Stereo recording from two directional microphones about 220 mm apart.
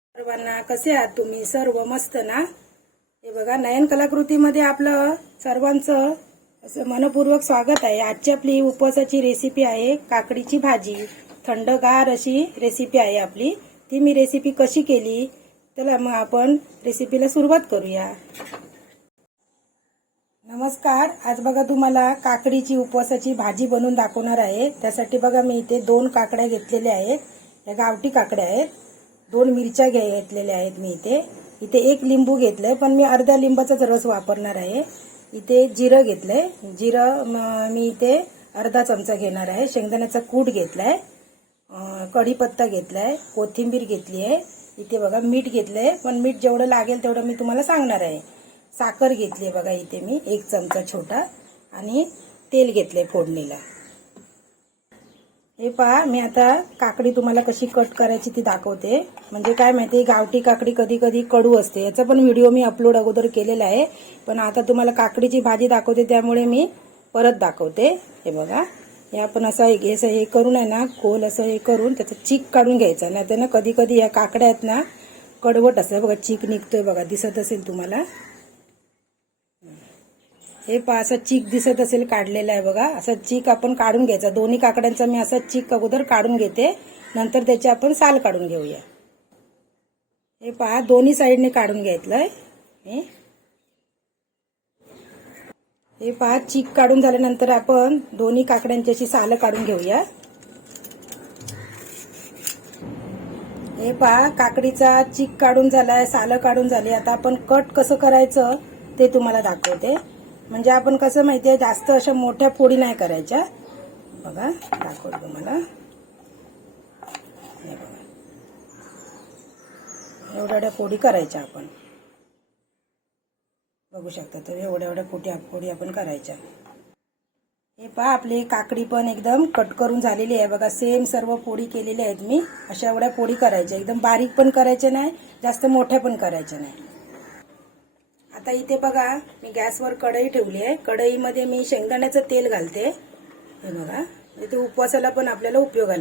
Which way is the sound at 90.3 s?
35° right (ahead or behind).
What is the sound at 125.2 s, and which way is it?
A woman's voice, 30° right (ahead or behind).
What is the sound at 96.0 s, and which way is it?
A woman's voice, 40° right (ahead or behind).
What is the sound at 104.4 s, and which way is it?
A woman's voice, 35° right (ahead or behind).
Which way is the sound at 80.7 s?
35° right (ahead or behind).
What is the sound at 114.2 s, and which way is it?
A woman's voice, 30° right (ahead or behind).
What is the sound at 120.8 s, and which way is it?
A woman's voice, 30° right (ahead or behind).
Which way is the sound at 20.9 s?
30° right (ahead or behind).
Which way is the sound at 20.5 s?
30° right (ahead or behind).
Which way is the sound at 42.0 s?
40° right (ahead or behind).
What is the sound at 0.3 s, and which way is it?
A woman's voice, 40° right (ahead or behind).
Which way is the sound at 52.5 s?
30° right (ahead or behind).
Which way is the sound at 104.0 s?
35° right (ahead or behind).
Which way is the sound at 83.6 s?
30° right (ahead or behind).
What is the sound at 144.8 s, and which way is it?
Speech, 40° right (ahead or behind).